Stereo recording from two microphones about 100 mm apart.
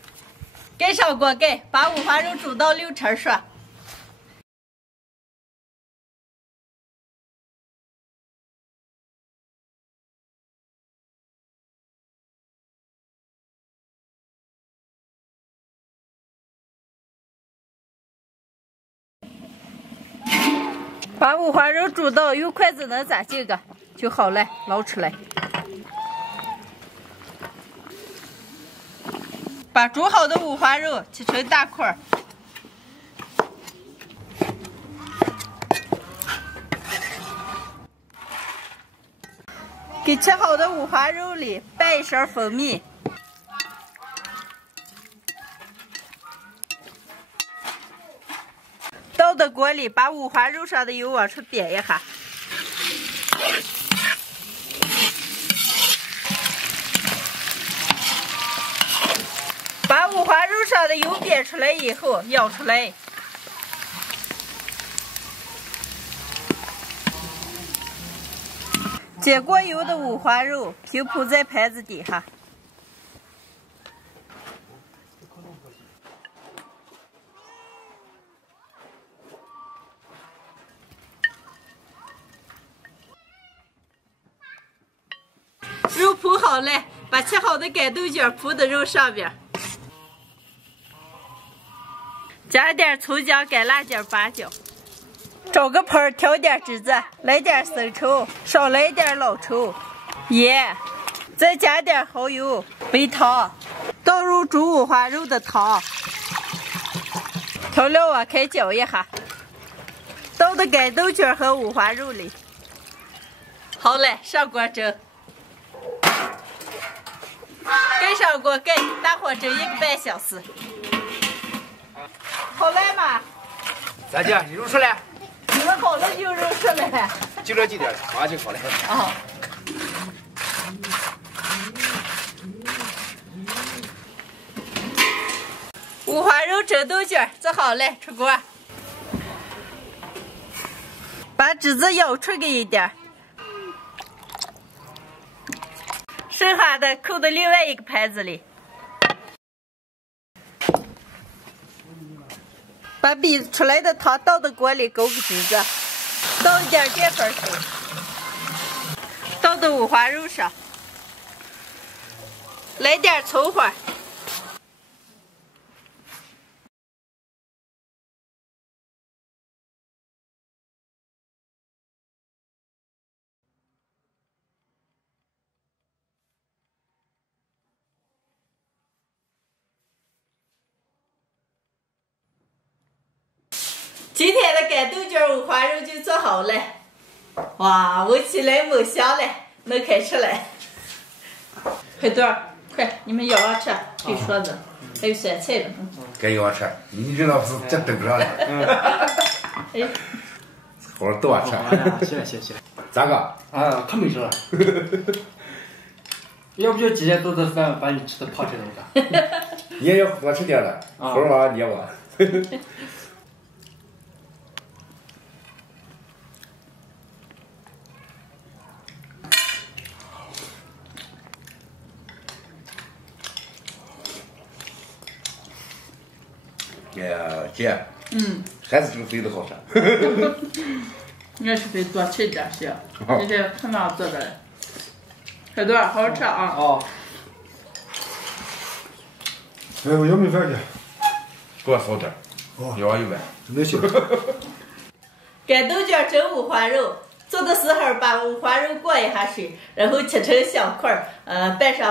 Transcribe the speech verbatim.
给烧锅给，把五花肉煮到六成熟。把五花肉煮到用筷子能攒几个就好了，捞出来。把煮好的五花肉切成大块，给切好的五花肉里拌一勺蜂蜜。 倒到锅里，把五花肉上的油往出煸一下，把五花肉上的油煸出来以后，舀出来，煎过油的五花肉平铺在盘子底下。 肉铺好了，把切好的干豆角铺到肉上边，加点葱姜、干辣椒、八角，找个盆调点汁子，来点生抽，少来点老抽，盐，再加点蚝油、白糖，倒入煮五花肉的汤，调料往开搅一下，倒到干豆角和五花肉里，好了，上锅蒸。 盖上锅盖，大火蒸一个半小时。好来嘛？三姐，你肉出来。你们好了就肉出来。就这几点了，马上就好了。啊。五花肉蒸豆角做好了，出锅。把汁子舀出个一点。 剩下的扣到另外一个盘子里，把比出来的汤倒到锅里勾个汁子，倒一点淀粉水，倒到五花肉上，来点葱花，今天的干豆角五花肉就做好了，哇，闻起来猛香了，能开吃了。快点儿，快，你们舀上吃，配勺子，还有酸菜了。该舀上吃，你这老是这登上了。哎，好好多吃。行行行。咋个？啊，可没事了。要不就今天做的饭把你吃的胖成那个。你也要多吃点了，好好玩捏我。哎呀，姐，嗯，还是这个肥的好吃。我是得多吃点些，这些可哪做的？海多，好好吃啊！哦。哎，我要米饭去。给我少点。哦。要一碗。那行。干豆角蒸五花肉，做的时候把五花肉过一下水，然后切成小块，呃，拌上。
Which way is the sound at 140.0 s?
15° right (ahead or behind).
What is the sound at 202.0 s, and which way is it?
Speech, 10° left (ahead or behind).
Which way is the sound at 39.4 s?
35° right (ahead or behind).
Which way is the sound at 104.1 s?
35° right (ahead or behind).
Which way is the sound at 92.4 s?
15° right (ahead or behind).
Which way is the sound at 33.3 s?
Centre (ahead or behind).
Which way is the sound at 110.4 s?
25° right (ahead or behind).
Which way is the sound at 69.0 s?
25° right (ahead or behind).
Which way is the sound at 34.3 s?
Centre (ahead or behind).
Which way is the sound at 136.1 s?
Centre (ahead or behind).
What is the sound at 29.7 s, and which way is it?
Speech, centre (ahead or behind).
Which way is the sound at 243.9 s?
5° right (ahead or behind).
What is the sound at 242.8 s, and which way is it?
Speech, 15° right (ahead or behind).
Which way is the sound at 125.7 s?
25° right (ahead or behind).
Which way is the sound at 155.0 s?
10° right (ahead or behind).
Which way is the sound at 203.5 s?
15° left (ahead or behind).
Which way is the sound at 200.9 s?
25° right (ahead or behind).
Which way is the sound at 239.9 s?
20° right (ahead or behind).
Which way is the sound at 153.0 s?
40° right (ahead or behind).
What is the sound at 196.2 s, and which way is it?
Speech, 20° right (ahead or behind).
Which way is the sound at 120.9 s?
5° right (ahead or behind).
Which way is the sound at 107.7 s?
30° right (ahead or behind).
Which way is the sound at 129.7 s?
5° right (ahead or behind).